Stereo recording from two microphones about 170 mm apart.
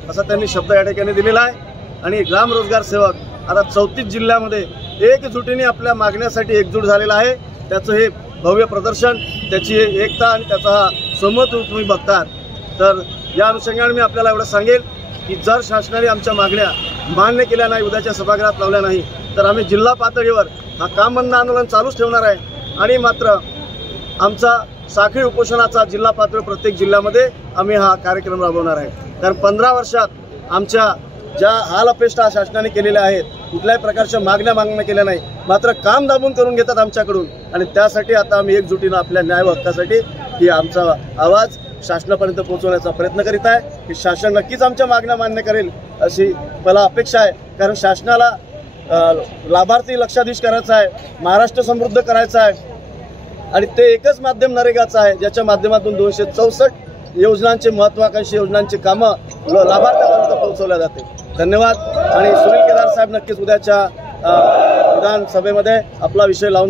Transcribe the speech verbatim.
असा त्यांनी शब्द या ठिकाणी दिलेला आहे। आणि ग्राम रोजगार सेवक आता चौतीस जिल्ह्यामध्ये एकजुटीने आपल्या मागण्यासाठी एकजूट झालेला आहे। त्याचं हे भव्य प्रदर्शन, त्याची एकता आणि त्याचा हा समत्व तुम्ही बघतात। तर या अनुषंगाने मी आपल्याला एवढं सांगेल की जर शासनाने आमच्या मागण्या मान्य केल्या नाही, उद्याच्या सभागृहात लावल्या नाही, तर आम्ही जिल्हा पातळीवर हा काम बंद आंदोलन चालूच ठेवणार आहे। आणि मात्र आमचा साखळी उपोषणाचा जिल्हा पातळीवर प्रत्येक जिल्ह्यामध्ये आम्ही हा कार्यक्रम राबवणार आहे। कारण पंधरा वर्षात आमच्या ज्या हाल अपेष्टा शासनाने केलेल्या आहेत, कुठल्याही प्रकारच्या मागण्या मागण्या केल्या नाही, मात्र काम दाबून करून घेतात आमच्याकडून। आणि त्यासाठी आता आम्ही एकजुटीनं आपल्या न्याय व हक्कासाठी ही आमचा आवाज शासनापर्यंत पोहोचवण्याचा प्रयत्न करीत आहे की शासन नक्कीच आमच्या मागण्या मान्य करेल अशी मला अपेक्षा आहे। कारण शासनाला लाभार्थी लक्षाधीश करायचा आहे, महाराष्ट्र समृद्ध करायचा आहे आणि ते एकच माध्यम नरेगाचं आहे ज्याच्या माध्यमातून दोनशे चौसष्ट योजनांचे महत्त्वाकांक्षी योजनांची कामं लाभार्थ्यापर्यंत पोहोचवल्या जाते। धन्यवाद। आणि सुनील केदार साहेब नक्कीच उद्याच्या विधानसभेमध्ये आपला विषय लावून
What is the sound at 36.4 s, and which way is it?
A man's voice, centre (ahead or behind).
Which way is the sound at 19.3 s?
Centre (ahead or behind).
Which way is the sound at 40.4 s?
10° right (ahead or behind).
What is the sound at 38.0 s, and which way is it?
Speech, 15° right (ahead or behind).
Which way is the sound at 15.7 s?
Centre (ahead or behind).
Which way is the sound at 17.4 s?
15° right (ahead or behind).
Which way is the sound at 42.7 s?
10° right (ahead or behind).